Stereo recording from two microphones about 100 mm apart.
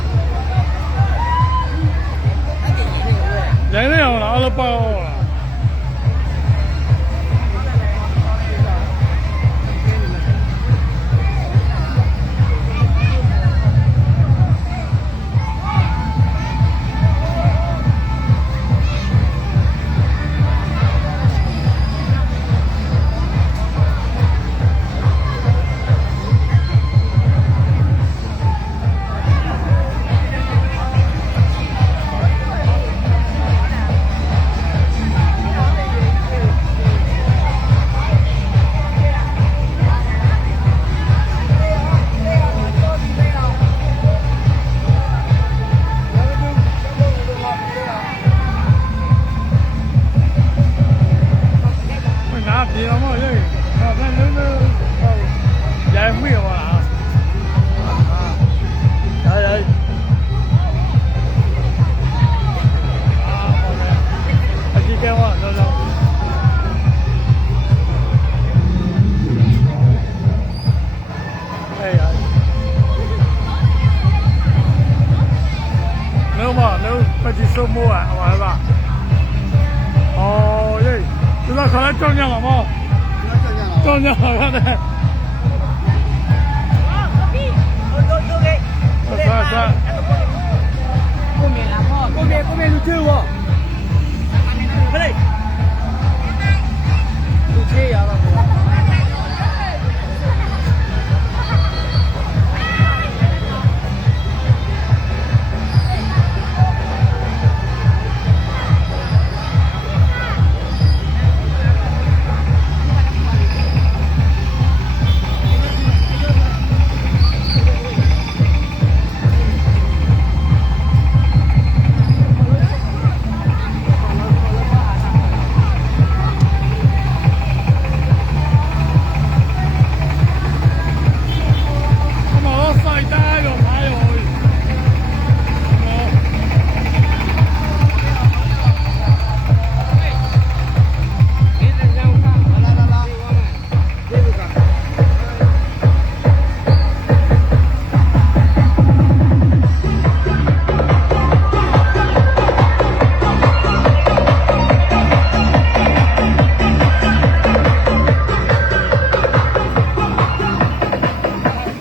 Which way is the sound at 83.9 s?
90° left.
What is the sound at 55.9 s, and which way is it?
Music, 15° left (ahead or behind).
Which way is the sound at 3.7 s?
10° left (ahead or behind).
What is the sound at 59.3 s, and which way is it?
Music, 45° left (ahead or behind).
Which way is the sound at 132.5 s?
55° right (ahead or behind).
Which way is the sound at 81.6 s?
25° left (ahead or behind).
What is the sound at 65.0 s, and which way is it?
Music, 50° left (ahead or behind).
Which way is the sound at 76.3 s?
5° left (ahead or behind).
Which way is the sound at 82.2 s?
Centre (ahead or behind).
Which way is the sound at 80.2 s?
30° left (ahead or behind).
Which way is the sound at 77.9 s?
30° left (ahead or behind).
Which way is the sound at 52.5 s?
25° right (ahead or behind).